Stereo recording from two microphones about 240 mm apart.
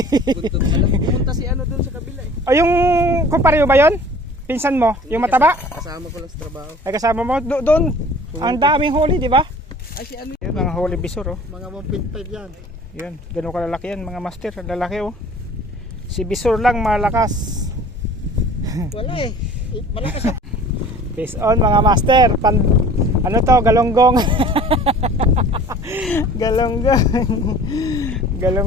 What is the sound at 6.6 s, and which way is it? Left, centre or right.
Speech, centre.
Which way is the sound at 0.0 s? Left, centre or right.
Centre.